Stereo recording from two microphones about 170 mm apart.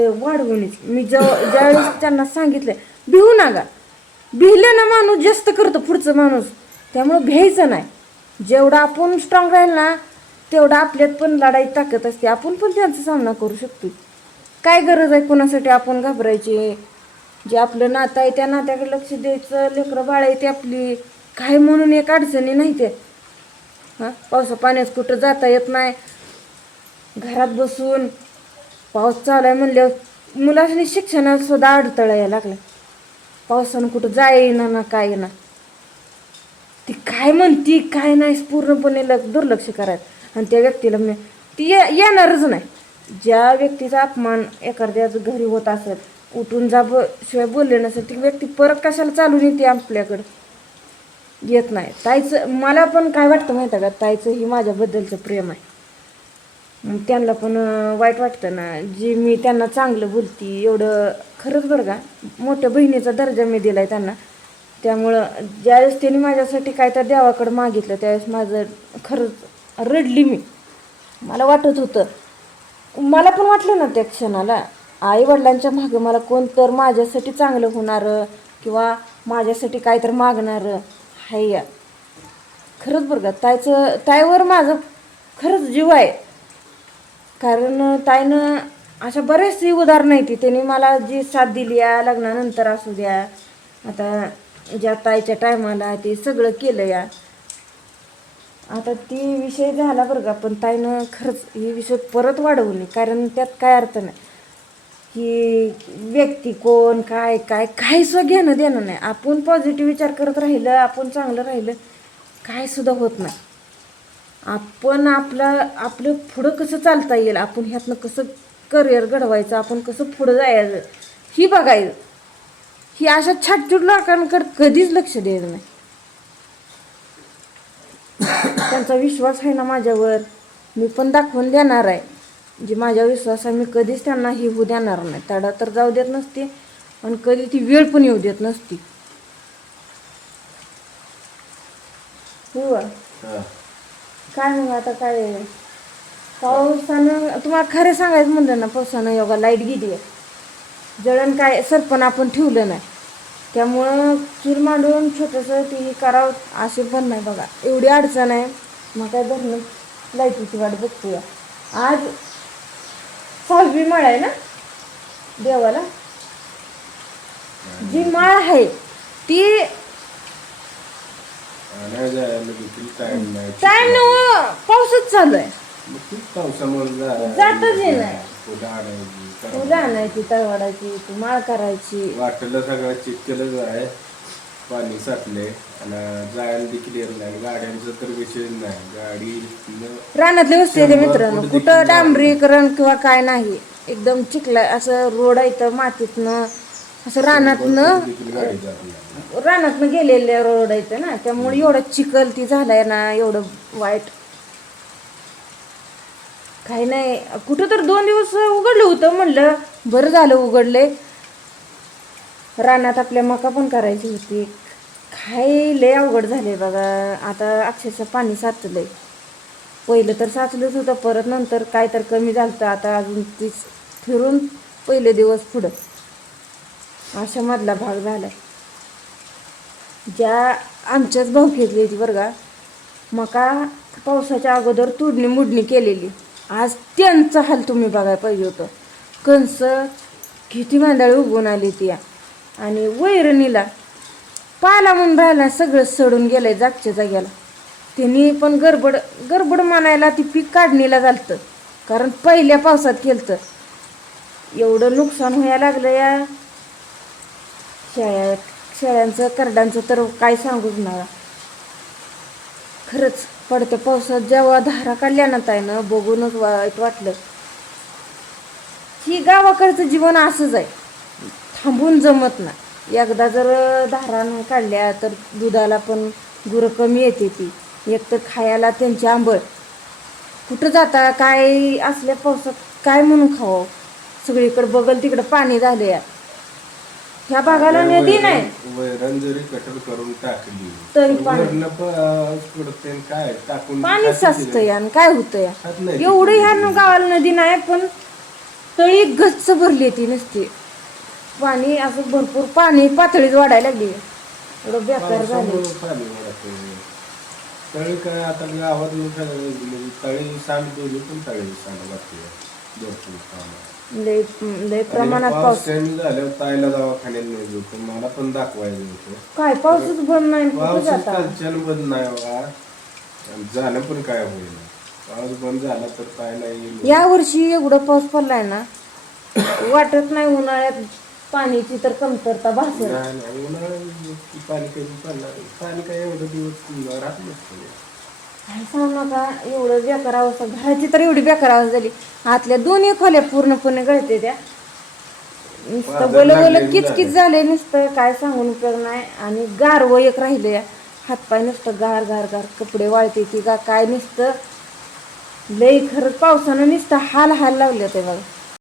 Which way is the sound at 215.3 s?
10° left (ahead or behind).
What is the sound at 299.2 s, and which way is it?
Speech, 15° left (ahead or behind).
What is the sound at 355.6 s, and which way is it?
A woman's voice, 15° left (ahead or behind).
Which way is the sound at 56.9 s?
5° left (ahead or behind).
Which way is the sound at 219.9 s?
15° left (ahead or behind).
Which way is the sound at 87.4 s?
10° left (ahead or behind).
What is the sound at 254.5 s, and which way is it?
Speech, 10° left (ahead or behind).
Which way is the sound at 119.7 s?
20° left (ahead or behind).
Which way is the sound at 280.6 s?
20° left (ahead or behind).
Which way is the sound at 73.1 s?
5° left (ahead or behind).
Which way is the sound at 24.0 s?
10° left (ahead or behind).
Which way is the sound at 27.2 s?
5° left (ahead or behind).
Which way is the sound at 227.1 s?
10° left (ahead or behind).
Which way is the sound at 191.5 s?
15° left (ahead or behind).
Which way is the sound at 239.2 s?
10° left (ahead or behind).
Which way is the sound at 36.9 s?
10° left (ahead or behind).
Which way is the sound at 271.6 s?
15° left (ahead or behind).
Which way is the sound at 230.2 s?
10° left (ahead or behind).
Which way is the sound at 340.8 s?
15° left (ahead or behind).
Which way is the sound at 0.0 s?
10° left (ahead or behind).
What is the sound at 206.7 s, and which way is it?
Speech, 10° left (ahead or behind).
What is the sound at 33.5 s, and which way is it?
A woman's voice, 10° left (ahead or behind).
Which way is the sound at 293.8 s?
10° left (ahead or behind).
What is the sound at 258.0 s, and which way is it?
Speech, 10° left (ahead or behind).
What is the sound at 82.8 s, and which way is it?
A woman's voice, 10° left (ahead or behind).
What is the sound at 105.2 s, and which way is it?
A woman's voice, 10° left (ahead or behind).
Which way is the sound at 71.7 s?
10° left (ahead or behind).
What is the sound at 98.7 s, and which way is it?
A woman's voice, 5° left (ahead or behind).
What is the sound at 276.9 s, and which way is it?
Speech, 15° left (ahead or behind).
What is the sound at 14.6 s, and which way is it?
Speech, 10° left (ahead or behind).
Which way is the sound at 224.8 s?
15° left (ahead or behind).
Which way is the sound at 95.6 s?
10° left (ahead or behind).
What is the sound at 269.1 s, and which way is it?
Speech, 10° left (ahead or behind).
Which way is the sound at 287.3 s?
10° left (ahead or behind).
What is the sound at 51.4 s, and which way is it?
A woman's voice, 10° left (ahead or behind).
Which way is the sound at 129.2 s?
10° left (ahead or behind).